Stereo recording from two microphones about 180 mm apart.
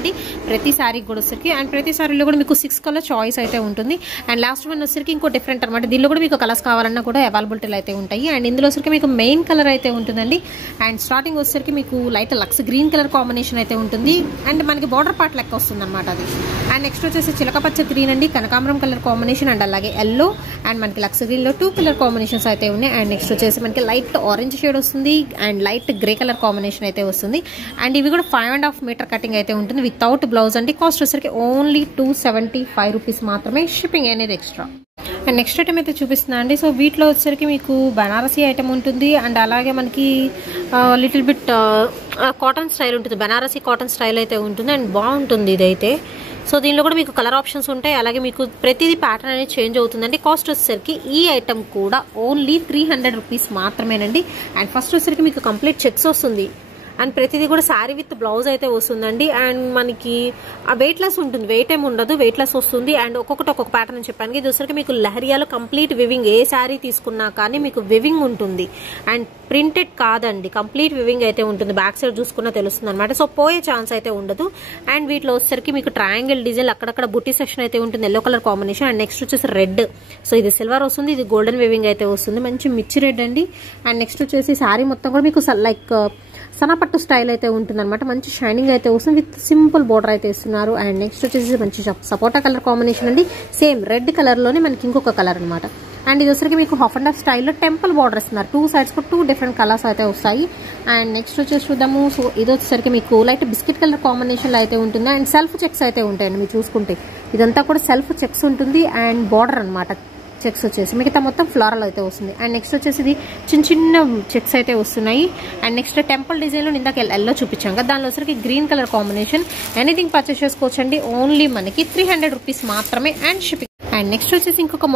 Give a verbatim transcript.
ప్రతి శారీ కూడా వచ్చరికి అండ్ ప్రతి శారీలో కూడా మీకు సిక్స్ కలర్ చాయిస్ అయితే ఉంటుంది అండ్ లాస్ట్ వన్ వచ్చరికి ఇంకో డిఫరెంట్ అనమాట దీనిలో కూడా మీకు కలర్స్ కావాలన్నా కూడా అవైలబిలిటీలు అయితే ఉంటాయి అండ్ ఇందులో వచ్చరికి మీకు మెయిన్ కలర్ అయితే ఉంటుందండి అండ్ స్టార్టింగ్ వచ్చరికి మీకు light Lux green colour combination అయితే ఉంటుంది అండ్ మనకి బార్డర్ పార్ట్ లెక్క వస్తుంది అనమాట అది అండ్ నెక్స్ట్ వచ్చేసి చిలకపచ్చ గ్రీన్ అండి కనకాంబరం కలర్ కాంబినేషన్ అండ్ అలాగే ఎల్లో అండ్ మనకి లక్స్ గ్రీన్ లో టూ కలర్ కాంబినేషన్స్ అయితే ఉన్నాయి అండ్ నెక్స్ట్ వచ్చేసి మనకి లైట్ ఆరెంజ్ షేడ్ వస్తుంది and light grey colour combination అయితే వస్తుంది అండ్ ఇవి కూడా five and half metre cutting అయితే ఉంటుంది వితౌట్ బ్లౌజ్ అండి కాస్ట్ వచ్చరికి only two seventy five rupees మాత్రమే షిప్పింగ్ అనేది ఎక్స్ట్రా అండ్ నెక్స్ట్ ఐటమ్ అయితే చూపిస్తున్నా అండి సో వీటిలో వచ్చరికి మీకు బనారసీ ఐటమ్ ఉంటుంది అండ్ అలాగే మనకి లిటిల్ బిట్ కాటన్ స్టైల్ ఉంటుంది బనారసీ కాటన్ స్టైల్ అయితే ఉంటుంది అండ్ బాగుంటుంది ఇదైతే సో దీనిలో కూడా మీకు కలర్ ఆప్షన్స్ ఉంటాయి అలాగే మీకు ప్రతిదీ ప్యాటర్న్ అనేది చేంజ్ అవుతుందండి కాస్ట్ వచ్చేసరికి ఈ ఐటమ్ కూడా ఓన్లీ త్రీ హండ్రెడ్ రూపీస్ మాత్రమేనండి అండ్ ఫస్ట్ వచ్చేసరికి మీకు కంప్లీట్ చెక్స్ వస్తుంది అండ్ ప్రతిదీ కూడా శారీ విత్ బ్లౌజ్ అయితే వస్తుందండి అండ్ మనకి ఆ వెయిట్ లెస్ ఉంటుంది వెయిట్ ఏమి ఉండదు వెయిట్ లెస్ వస్తుంది అండ్ ఒక్కొక్కటి ఒక్కొక్క ప్యాటర్న్ అని చెప్పాను ఇది వచ్చరికి మీకు లహరియాలో కంప్లీట్ వివింగ్ ఏ శారీ తీసుకున్నా కానీ మీకు వివింగ్ ఉంటుంది అండ్ ప్రింటెడ్ కాదండి కంప్లీట్ వివింగ్ అయితే ఉంటుంది బ్యాక్ సైడ్ చూసుకున్నా తెలుస్తుంది అనమాట సో పోయే ఛాన్స్ అయితే ఉండదు అండ్ వీటిలో వచ్చేసరికి మీకు ట్రయాంగిల్ డిజైన్ అక్కడక్కడ బుట్టి సెక్షన్ అయితే ఉంటుంది yellow colour combination and next వచ్చేసి రెడ్ సో ఇది సిల్వర్ వస్తుంది ఇది గోల్డెన్ వివింగ్ అయితే వస్తుంది మంచి మిర్చి రెడ్ అండి అండ్ నెక్స్ట్ వచ్చేసి శారీ మొత్తం కూడా మీకు లైక్ సన్నపట్టు స్టైల్ అయితే ఉంటుంది అనమాట మంచి షైనింగ్ అయితే వస్తుంది విత్ సింపుల్ బోర్డర్ అయితే ఇస్తున్నారు అండ్ నెక్స్ట్ వచ్చేసి మంచి సపోటా కలర్ కాంబినేషన్ అండి సేమ్ రెడ్ కలర్ లోనే మనకి ఇంకొక కలర్ అనమాట అండ్ ఇది వచ్చరికి మీకు హాఫ్ అండ్ హాఫ్ స్టైల్లో టెంపుల్ బార్డర్ ఇస్తున్నారు టూ సైడ్స్ కూడా టూ డిఫరెంట్ కలర్స్ అయితే వస్తాయి అండ్ నెక్స్ట్ వచ్చేసి చూద్దాము సో ఇది వచ్చేసరికి మీకు లైట్ బిస్కెట్ కలర్ కాంబినేషన్లో అయితే ఉంటుంది అండ్ సెల్ఫ్ చెక్స్ అయితే ఉంటాయండి మీరు చూసుకుంటే ఇదంతా కూడా సెల్ఫ్ చెక్స్ ఉంటుంది అండ్ బార్డర్ అనమాట చెక్స్ వచ్చేసి మిగతా మొత్తం ఫ్లోరల్ అయితే వస్తుంది అండ్ నెక్స్ట్ వచ్చేసి ఇది చిన్న చిన్న చెక్స్ అయితే వస్తున్నాయి అండ్ నెక్స్ట్ టెంపుల్ డిజైన్లో ఇందాక ఎల్లో చూపించాం కదా దానిలో వచ్చరికి green colour combination anything purchase చేసుకోవచ్చండి ఓన్లీ మనకి త్రీ హండ్రెడ్ రూపీస్ మాత్రమే అండ్ షిప్పింగ్ అండ్ నెక్స్ట్ వచ్చేసి ఇంకొక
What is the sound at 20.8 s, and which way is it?
A woman's voice, 20° right (ahead or behind).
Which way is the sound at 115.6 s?
10° left (ahead or behind).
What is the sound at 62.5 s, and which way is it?
Speech, 10° right (ahead or behind).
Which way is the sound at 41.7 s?
10° left (ahead or behind).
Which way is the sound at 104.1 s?
25° right (ahead or behind).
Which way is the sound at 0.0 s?
5° right (ahead or behind).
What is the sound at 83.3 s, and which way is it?
A woman's voice, 20° right (ahead or behind).